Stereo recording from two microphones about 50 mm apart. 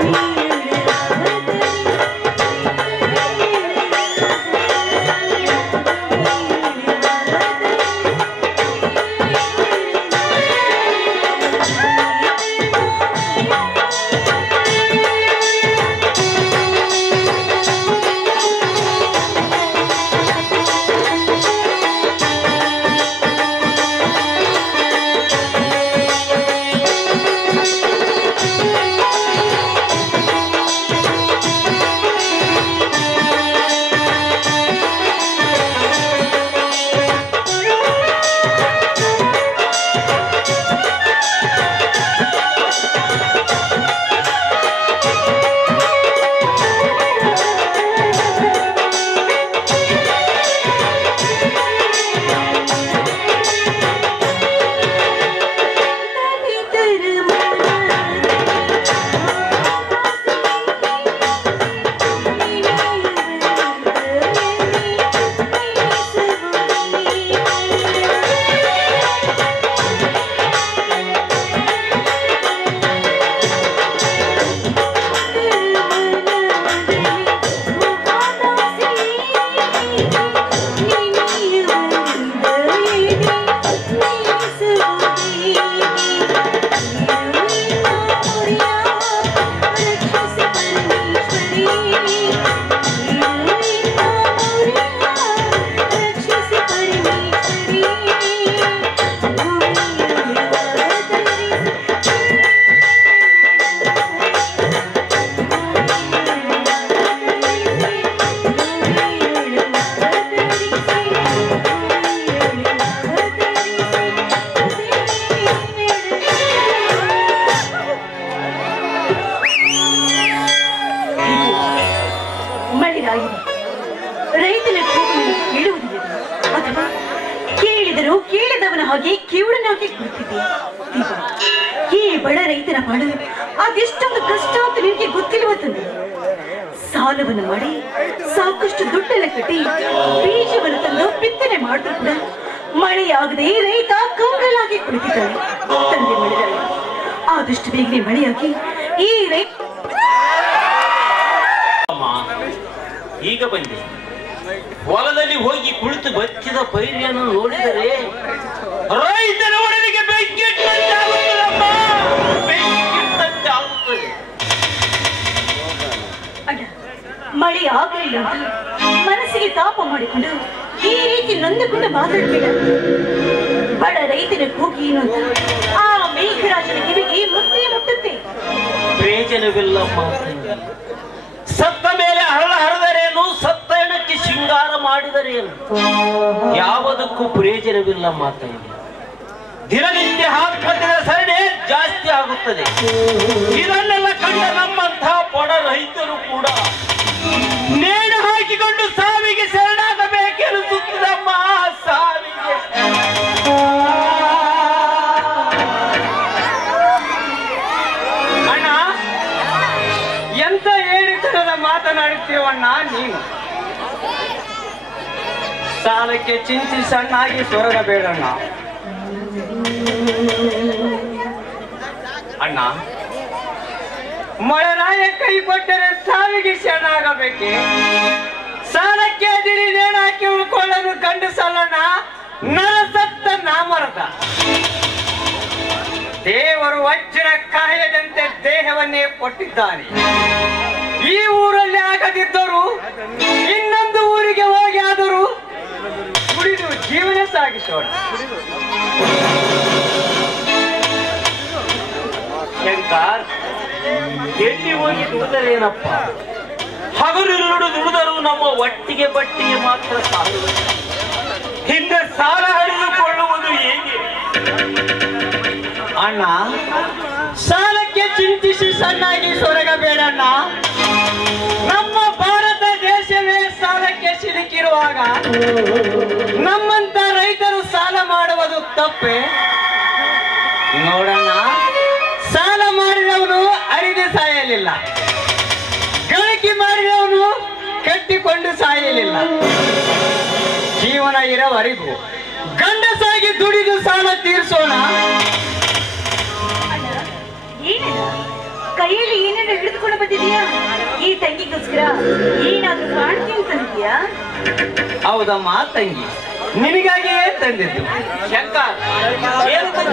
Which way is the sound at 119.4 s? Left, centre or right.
Centre.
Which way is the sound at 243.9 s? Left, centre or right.
Left.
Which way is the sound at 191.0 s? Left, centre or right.
Centre.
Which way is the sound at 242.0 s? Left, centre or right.
Centre.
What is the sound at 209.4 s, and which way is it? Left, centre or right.
Music, centre.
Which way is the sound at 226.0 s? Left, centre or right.
Centre.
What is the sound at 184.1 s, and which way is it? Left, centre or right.
A man's voice, centre.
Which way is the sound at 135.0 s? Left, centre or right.
Centre.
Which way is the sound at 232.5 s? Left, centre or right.
Centre.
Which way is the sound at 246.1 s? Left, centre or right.
Centre.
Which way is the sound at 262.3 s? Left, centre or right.
Centre.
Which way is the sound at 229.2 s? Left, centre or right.
Right.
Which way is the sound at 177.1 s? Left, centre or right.
Centre.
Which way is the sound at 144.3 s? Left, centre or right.
Centre.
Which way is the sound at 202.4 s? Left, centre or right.
Centre.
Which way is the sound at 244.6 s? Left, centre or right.
Centre.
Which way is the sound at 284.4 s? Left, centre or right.
Centre.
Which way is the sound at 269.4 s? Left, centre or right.
Centre.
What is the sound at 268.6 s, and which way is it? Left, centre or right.
Speech, centre.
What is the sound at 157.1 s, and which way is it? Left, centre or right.
A man's voice, centre.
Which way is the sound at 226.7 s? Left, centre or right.
Centre.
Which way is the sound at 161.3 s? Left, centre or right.
Centre.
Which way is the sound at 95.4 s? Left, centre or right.
Centre.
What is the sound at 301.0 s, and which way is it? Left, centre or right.
A man's voice, centre.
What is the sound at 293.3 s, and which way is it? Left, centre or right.
A man's voice, centre.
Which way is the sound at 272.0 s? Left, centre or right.
Centre.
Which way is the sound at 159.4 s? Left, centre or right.
Centre.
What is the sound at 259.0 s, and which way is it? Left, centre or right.
A man's voice, centre.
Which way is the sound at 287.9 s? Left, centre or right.
Centre.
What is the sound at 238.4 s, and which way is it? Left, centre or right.
A man's voice, centre.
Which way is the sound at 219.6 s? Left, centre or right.
Centre.